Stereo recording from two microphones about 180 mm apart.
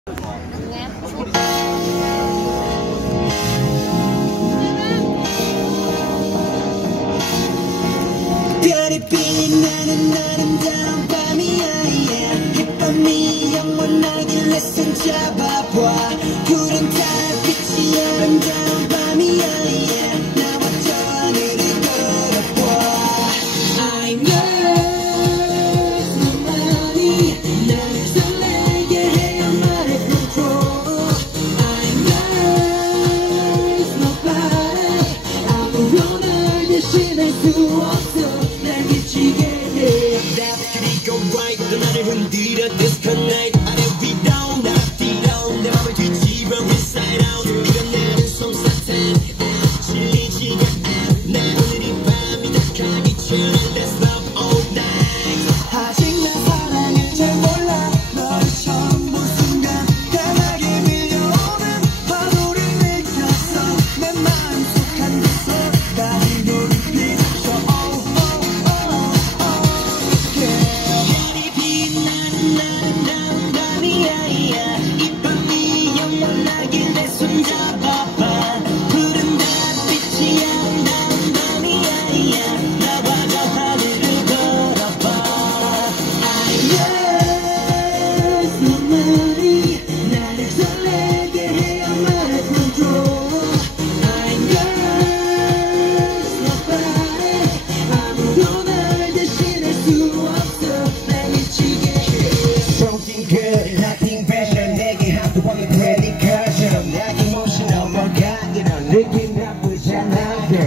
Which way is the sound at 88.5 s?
40° right (ahead or behind).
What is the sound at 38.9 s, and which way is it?
Music, 40° right (ahead or behind).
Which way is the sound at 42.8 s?
30° right (ahead or behind).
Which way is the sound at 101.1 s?
35° right (ahead or behind).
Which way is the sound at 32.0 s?
30° right (ahead or behind).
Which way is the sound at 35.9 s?
35° right (ahead or behind).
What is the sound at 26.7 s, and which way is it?
Music, 35° right (ahead or behind).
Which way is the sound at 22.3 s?
40° right (ahead or behind).